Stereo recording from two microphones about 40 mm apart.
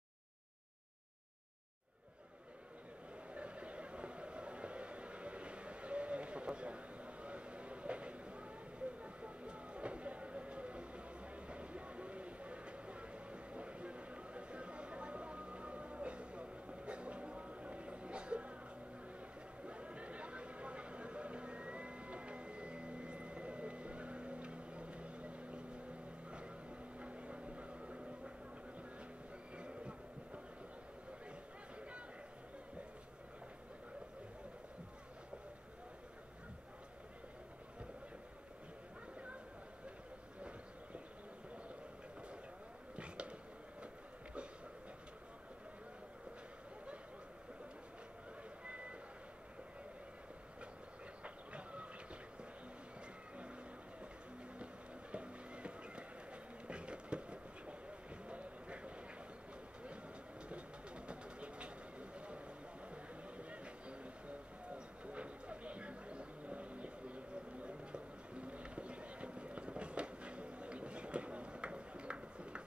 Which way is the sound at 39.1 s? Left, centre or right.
Right.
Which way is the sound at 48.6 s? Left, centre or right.
Right.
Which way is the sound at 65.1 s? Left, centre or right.
Right.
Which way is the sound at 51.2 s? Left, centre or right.
Right.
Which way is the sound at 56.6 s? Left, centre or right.
Right.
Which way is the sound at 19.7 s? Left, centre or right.
Right.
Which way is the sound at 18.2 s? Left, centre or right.
Right.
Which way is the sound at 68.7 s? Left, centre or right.
Right.